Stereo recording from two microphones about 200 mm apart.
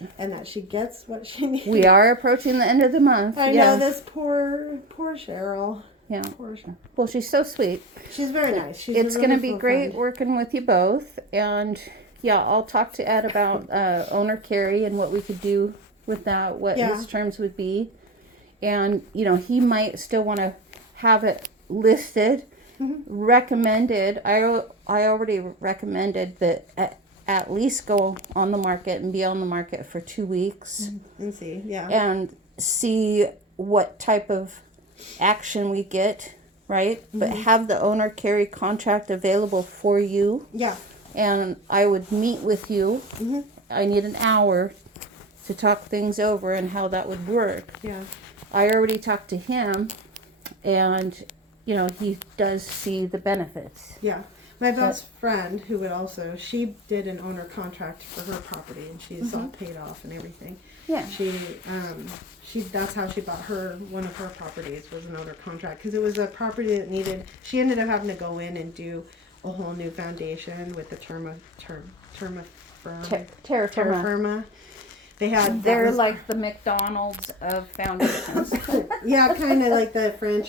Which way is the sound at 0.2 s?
25° right (ahead or behind).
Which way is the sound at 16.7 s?
30° right (ahead or behind).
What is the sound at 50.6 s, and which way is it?
Speech, 90° right.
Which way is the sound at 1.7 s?
50° right (ahead or behind).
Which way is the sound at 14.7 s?
60° right (ahead or behind).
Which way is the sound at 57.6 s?
60° right (ahead or behind).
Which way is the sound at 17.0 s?
45° right (ahead or behind).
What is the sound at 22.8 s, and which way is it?
Speech, 25° right (ahead or behind).